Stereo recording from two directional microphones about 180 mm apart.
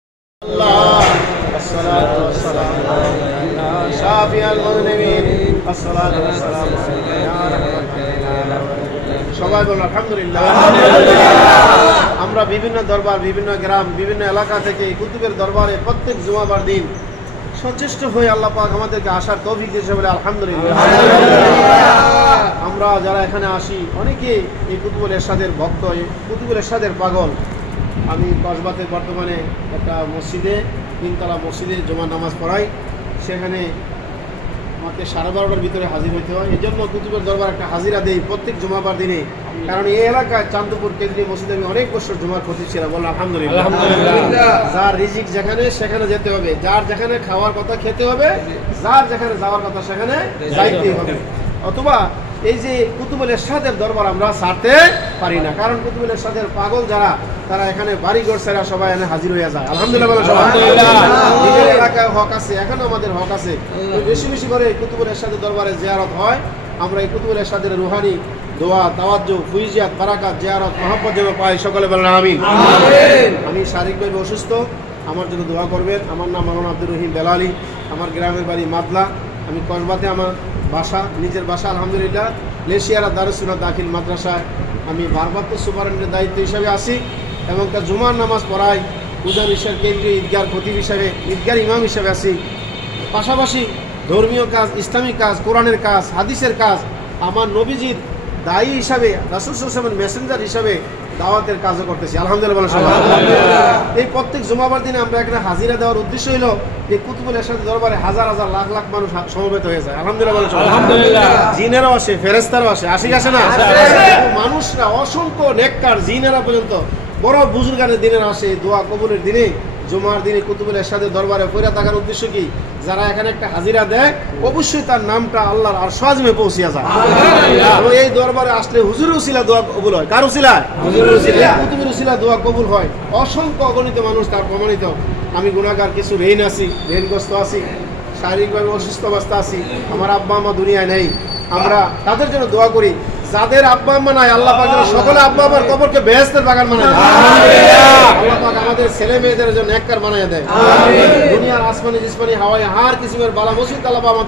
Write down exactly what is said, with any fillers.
الصلاة والسلام على شافع المذنبين الصلاة والسلام يا সবাই বলুন আলহামদুলিল্লাহ। আমরা বিভিন্ন দরবার, বিভিন্ন গ্রাম, বিভিন্ন এলাকা থেকে কুতুবের দরবারে প্রত্যেক জুমাবার দিন সচেষ্ট হয়ে আল্লাহ পাক আমাদেরকে আসার তৌফিক দিয়েছে বলে আলহামদুলিল্লাহ। আমরা যারা এখানে আসি অনেকে এই কুতুবুল ইরশাদের ভক্ত, এই কুতুবুল ইরশাদের পাগল। আমি কসবাতে বর্তমানে একটা মসজিদে, তিনতলা মসজিদে জুমার নামাজ পড়াই। সেখানে আমাকে সাড়ে বারোটার ভিতরে হাজির হইতে হয়। এই জন্য কুতুবের দরবার একটা হাজিরা দেই প্রত্যেক জুমাবার দিনে। কারণ এই এলাকায় চান্দপুর কেন্দ্রীয় মসজিদে আমি অনেক বছর জুমার খতিব ছিলাম। বললাম আলহামদুলিল্লাহ। যার রিজিক যেখানে সেখানে যেতে হবে, যার যেখানে খাওয়ার কথা খেতে হবে, যার যেখানে যাওয়ার কথা সেখানে যাইতে হবে। অথবা এই যে কুতুবুল ইরশাদের দরবার আমরা ছাড়তে পারি না, কারণ কুতুবুল ইরশাদের পাগল যারা, তারা এখানে বাড়ি ঘর ছেড়ে সবাই এখানে হাজির হয়ে যায়। আলহামদুলিল্লাহ। নিজের এলাকায় হক আছে, এখানে আমাদের হক আছে। বেশি বেশি করে কুতুবুল ইরশাদের দরবারে জিয়ারত হয়। আমরা এই কুতুবুল ইরশাদের রুহানি দোয়া, তাওয়াজ্জু, ফুইজিয়াত, বারাকাত, জিয়ারত, মহব্বত যেন পাই। সকলে বলেন আমিন। আমি শারীরিকভাবে অসুস্থ, আমার জন্য দোয়া করবেন। আমার নাম মাওলানা আব্দুর রহিম বেলালি, আমার গ্রামের বাড়ি মাদলা। আমি কসবাতে আমার বাসা, নিজের বাসা আলহামদুলিল্লাহ। লেশিয়ারা দারুস সুন্নাত দাখিল মাদ্রাসায় আমি ভারপ্রাপ্ত সুপারিনটেন্ডেন্টের দায়িত্ব হিসাবে আসি এবং তার জুমার নামাজ পড়াই। উজান ঈশ্বর কেন্দ্রীয় ঈদগার খতিব হিসাবে, ঈদগার ইমাম হিসাবে আসি। পাশাপাশি ধর্মীয় কাজ, ইসলামিক কাজ, কোরআনের কাজ, হাদিসের কাজ, আমার নবীজির দায়ী হিসাবে, রাসূল সাল্লাল্লাহু আলাইহি ওয়াসাল্লামের মেসেঞ্জার হিসাবে দাওয়াতের কাজও করতেছি আলহামদুলিল্লাহ। এই প্রত্যেক জুমাবার দিনে আমরা এখানে হাজিরা দেওয়ার উদ্দেশ্য হইল যে কুতুবুল ইরশাদের দরবারে হাজার হাজার লাখ লাখ মানুষ সমবেত হয়ে যায়। আলহামদুলিল্লাহ। জিনেরাও আসে, ফেরেশতারাও আসে, আসি আসে না? মানুষরা অসংখ্য নেককার জিনেরা পর্যন্ত বড় বুজুর্গানের দিনের আসে, দোয়া কবুলের দিনে, জুমার দিনে কুতুবুল ইরশাদের দরবারে পয়রা থাকার উদ্দেশ্য কি? যারা এখানে একটা হাজিরা দেয় অবশ্যই তার নামটা আল্লাহর আরশ আযমে পৌঁছিয়া যায়। এবং এই দরবারে আসলে হুজুরের উসিলা দোয়া কবুল হয়। কার উসিলা? হুজুরের উসিলা। কুতুবের উসিলা দোয়া কবুল হয়। অসংখ্য অগণিত মানুষ তার প্রমাণিত। আমি গুনাহগার, কিছু ঋণ আছি, ঋণগ্রস্ত আছি, শারীরিকভাবে অসুস্থ অবস্থা আছি, আমার আব্বা আম্মা দুনিয়ায় নেই। আমরা তাদের জন্য দোয়া করি। যাদের আব্বা আম্মা নাই, আল্লাহ পাক যেন সকলে আব্বা আম্মার কবরকে বেহেশতের বাগান বানায় দেয়। আল্লাহ পাক আমাদের ছেলে মেয়েদের জন্য নেককার বানায় দেয়। দুনিয়ার আসমানি জিসমানি হাওয়ায় হার কিসমের বালা মুসিবত আল্লাহ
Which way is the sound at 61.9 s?
20° right (ahead or behind).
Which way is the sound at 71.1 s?
10° right (ahead or behind).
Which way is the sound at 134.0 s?
60° right (ahead or behind).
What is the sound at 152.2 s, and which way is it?
Speech, 30° right (ahead or behind).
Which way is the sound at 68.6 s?
30° right (ahead or behind).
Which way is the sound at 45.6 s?
30° right (ahead or behind).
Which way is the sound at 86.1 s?
20° right (ahead or behind).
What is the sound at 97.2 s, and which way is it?
Speech, 40° right (ahead or behind).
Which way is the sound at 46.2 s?
50° right (ahead or behind).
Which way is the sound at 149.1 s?
25° right (ahead or behind).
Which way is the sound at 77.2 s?
15° right (ahead or behind).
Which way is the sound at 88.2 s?
20° right (ahead or behind).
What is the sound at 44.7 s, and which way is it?
A man's voice, 15° right (ahead or behind).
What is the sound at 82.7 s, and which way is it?
Speech, 25° right (ahead or behind).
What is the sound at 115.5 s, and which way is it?
Speech, 40° right (ahead or behind).